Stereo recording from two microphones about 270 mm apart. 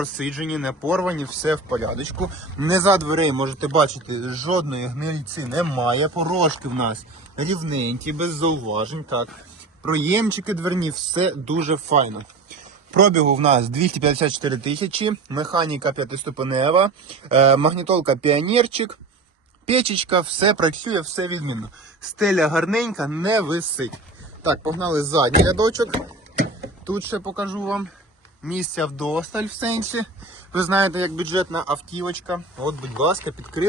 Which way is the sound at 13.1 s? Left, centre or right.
Right.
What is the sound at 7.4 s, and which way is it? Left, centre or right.
Speech, right.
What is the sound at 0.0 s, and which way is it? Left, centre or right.
Speech, centre.